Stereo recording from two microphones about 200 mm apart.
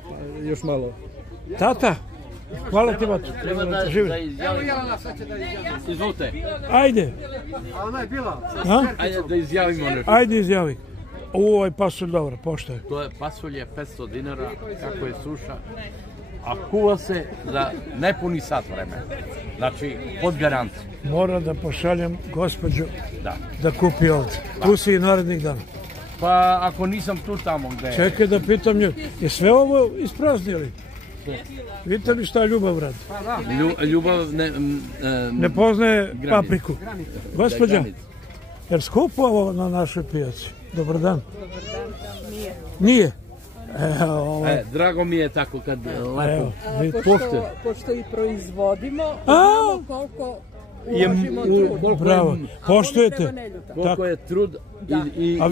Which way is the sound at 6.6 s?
35° left (ahead or behind).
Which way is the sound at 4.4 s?
60° left (ahead or behind).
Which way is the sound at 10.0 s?
15° left (ahead or behind).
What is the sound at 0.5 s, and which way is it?
A man's voice, 50° right (ahead or behind).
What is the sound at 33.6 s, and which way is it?
A man's voice, 60° right (ahead or behind).